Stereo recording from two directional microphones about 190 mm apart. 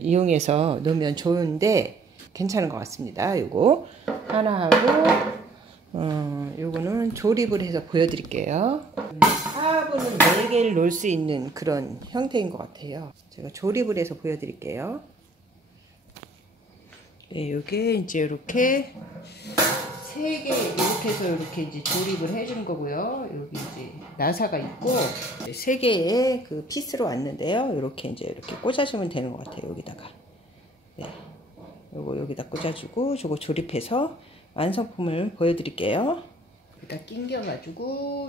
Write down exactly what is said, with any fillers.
이용해서 놓으면 좋은데 괜찮은 것 같습니다. 요거 하나 하고 어, 요거는 조립을 해서 보여드릴게요. 화분은 네 개를 놓을 수 있는 그런 형태인 것 같아요. 제가 조립을 해서 보여드릴게요. 네, 요게 이제 이렇게 세 개 이렇게 해서 이렇게 이제 조립을 해주는 거고요. 여기 이제 나사가 있고 세 개의 그 피스로 왔는데요. 이렇게 이제 이렇게 꽂아주면 되는 것 같아요. 여기다가 네, 요거 여기다 꽂아주고 저거 조립해서 완성품을 보여드릴게요. 여기다 낑겨가지고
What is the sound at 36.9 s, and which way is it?
Speech, 60° left (ahead or behind).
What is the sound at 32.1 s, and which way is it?
A woman's voice, 25° left (ahead or behind).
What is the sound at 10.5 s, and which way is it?
Speech, 40° right (ahead or behind).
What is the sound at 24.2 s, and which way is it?
A woman's voice, 50° left (ahead or behind).